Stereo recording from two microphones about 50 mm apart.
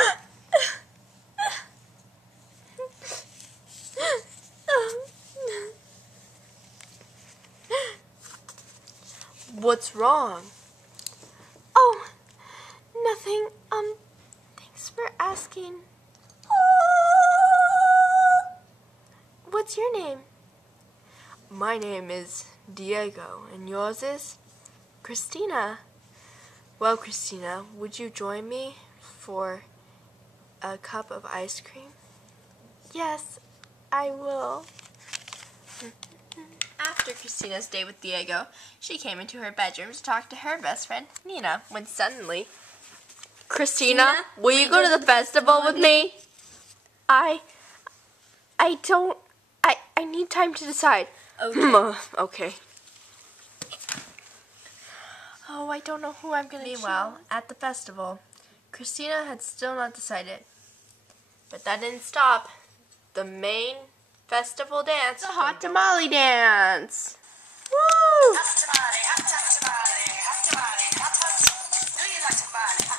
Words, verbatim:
What's wrong? Oh, nothing. Um, thanks for asking. What's your name? My name is Diego, and yours is? Christina. Well, Christina, would you join me for a cup of ice cream? Yes, I will. After Christina's day with Diego, she came into her bedroom to talk to her best friend, Nina, when suddenly... Christina, Christina will you go to the festival with me? I... I don't... I, I need time to decide. Okay. Okay. Oh, I don't know who I'm going to choose. Meanwhile, at the festival, Christina had still not decided. But that didn't stop the main festival dance. The hot tamale dance. Woo! Hot tamale, hot tamale, hot tamale, hot tamale. Do you like tamale?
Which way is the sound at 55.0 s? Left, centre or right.
Centre.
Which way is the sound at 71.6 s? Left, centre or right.
Right.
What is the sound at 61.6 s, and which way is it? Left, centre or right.
Speech, centre.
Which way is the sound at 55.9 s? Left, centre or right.
Centre.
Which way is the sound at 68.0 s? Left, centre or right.
Right.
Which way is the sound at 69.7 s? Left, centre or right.
Right.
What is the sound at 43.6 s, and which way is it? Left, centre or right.
A woman's voice, centre.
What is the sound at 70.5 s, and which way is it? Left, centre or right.
Speech, right.